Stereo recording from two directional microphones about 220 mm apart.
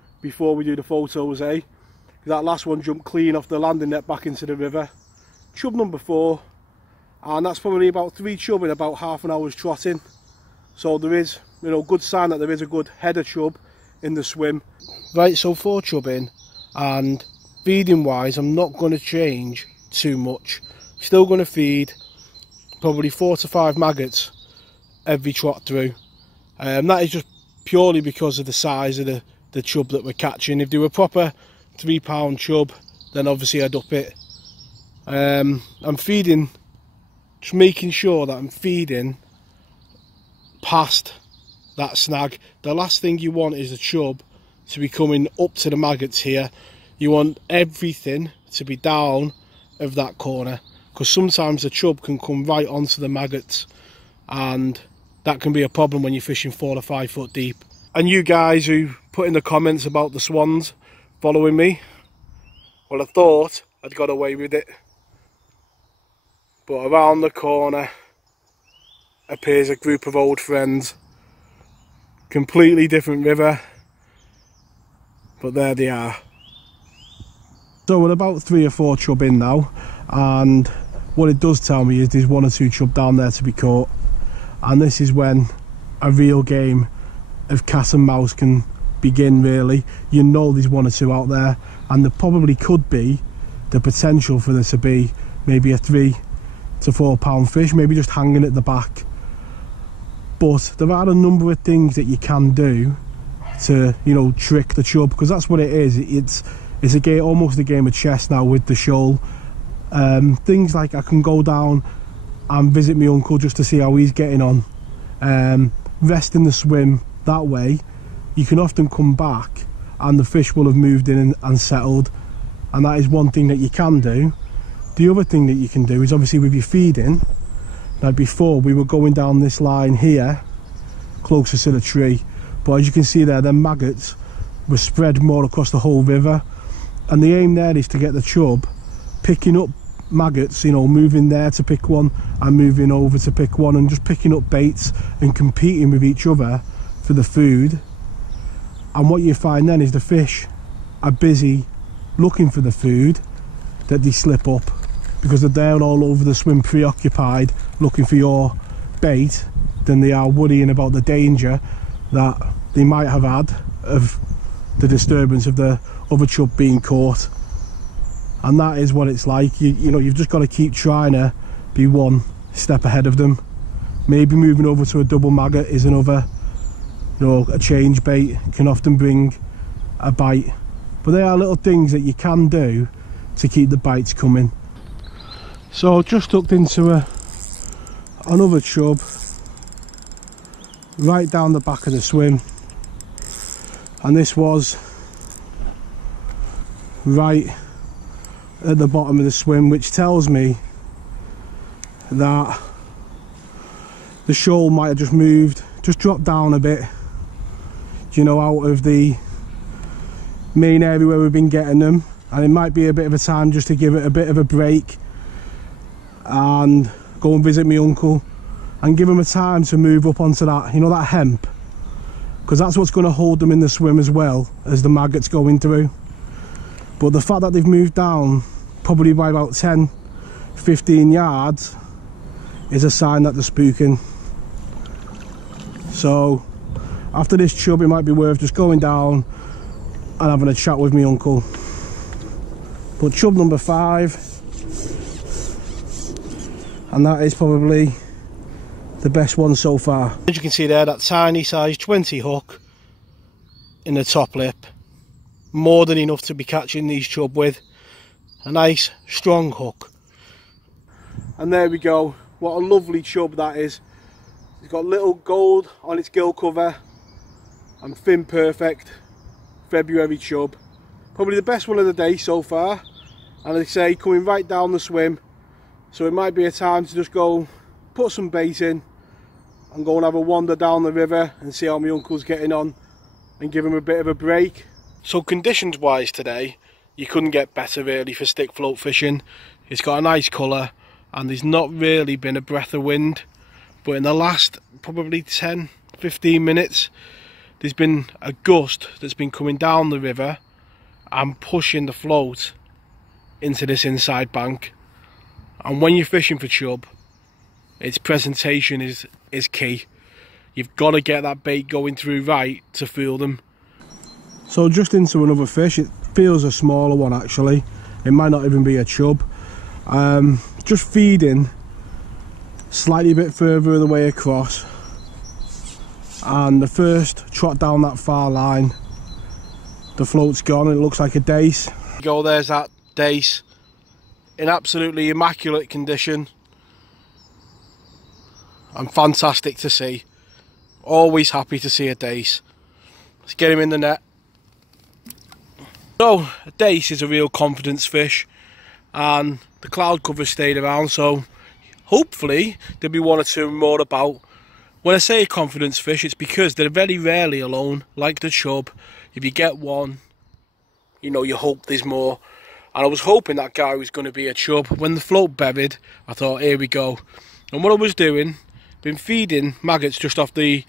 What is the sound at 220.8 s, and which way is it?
A man's voice, 10° left (ahead or behind).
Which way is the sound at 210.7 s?
15° left (ahead or behind).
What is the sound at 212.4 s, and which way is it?
A man's voice, 10° left (ahead or behind).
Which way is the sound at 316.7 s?
5° left (ahead or behind).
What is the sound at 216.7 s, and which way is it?
A man's voice, 10° left (ahead or behind).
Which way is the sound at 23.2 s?
10° left (ahead or behind).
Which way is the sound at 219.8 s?
20° left (ahead or behind).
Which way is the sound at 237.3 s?
10° left (ahead or behind).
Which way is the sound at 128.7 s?
15° left (ahead or behind).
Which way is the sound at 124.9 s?
20° left (ahead or behind).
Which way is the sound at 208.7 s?
10° left (ahead or behind).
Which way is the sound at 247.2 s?
10° left (ahead or behind).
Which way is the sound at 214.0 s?
20° left (ahead or behind).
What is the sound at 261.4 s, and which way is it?
Speech, 5° right (ahead or behind).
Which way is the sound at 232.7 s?
10° left (ahead or behind).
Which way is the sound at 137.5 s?
10° left (ahead or behind).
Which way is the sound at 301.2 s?
5° right (ahead or behind).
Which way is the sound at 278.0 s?
Centre (ahead or behind).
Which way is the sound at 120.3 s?
20° left (ahead or behind).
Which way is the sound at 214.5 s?
10° left (ahead or behind).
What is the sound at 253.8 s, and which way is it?
Speech, 5° left (ahead or behind).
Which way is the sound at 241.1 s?
5° left (ahead or behind).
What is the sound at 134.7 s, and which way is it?
Speech, 10° left (ahead or behind).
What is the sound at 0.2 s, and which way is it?
Speech, 5° right (ahead or behind).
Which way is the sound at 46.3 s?
Centre (ahead or behind).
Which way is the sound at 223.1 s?
5° left (ahead or behind).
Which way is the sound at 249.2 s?
10° left (ahead or behind).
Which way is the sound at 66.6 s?
5° left (ahead or behind).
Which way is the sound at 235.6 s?
10° left (ahead or behind).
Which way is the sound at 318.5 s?
20° left (ahead or behind).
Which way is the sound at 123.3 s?
15° left (ahead or behind).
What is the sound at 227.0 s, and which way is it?
A man's voice, 10° left (ahead or behind).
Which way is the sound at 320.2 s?
5° left (ahead or behind).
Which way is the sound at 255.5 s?
5° left (ahead or behind).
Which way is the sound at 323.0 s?
20° left (ahead or behind).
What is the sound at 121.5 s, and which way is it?
Speech, 5° left (ahead or behind).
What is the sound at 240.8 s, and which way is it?
Speech, 20° left (ahead or behind).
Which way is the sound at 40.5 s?
Centre (ahead or behind).